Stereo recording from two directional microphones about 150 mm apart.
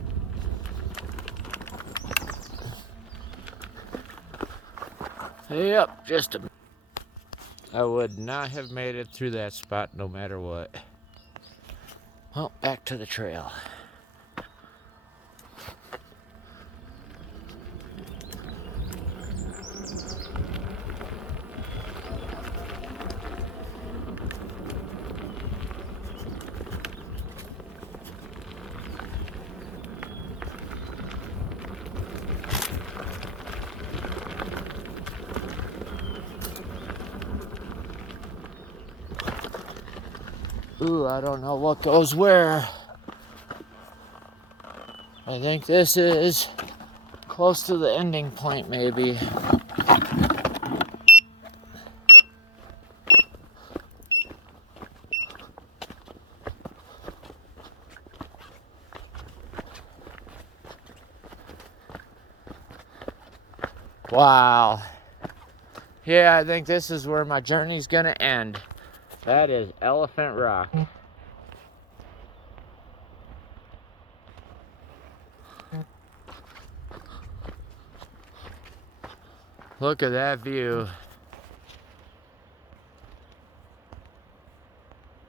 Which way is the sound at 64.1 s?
25° left (ahead or behind).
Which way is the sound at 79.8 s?
30° left (ahead or behind).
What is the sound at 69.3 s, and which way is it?
Speech, 50° left (ahead or behind).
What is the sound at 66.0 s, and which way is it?
Speech, 10° left (ahead or behind).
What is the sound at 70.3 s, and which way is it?
Speech, 35° left (ahead or behind).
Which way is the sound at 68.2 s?
10° left (ahead or behind).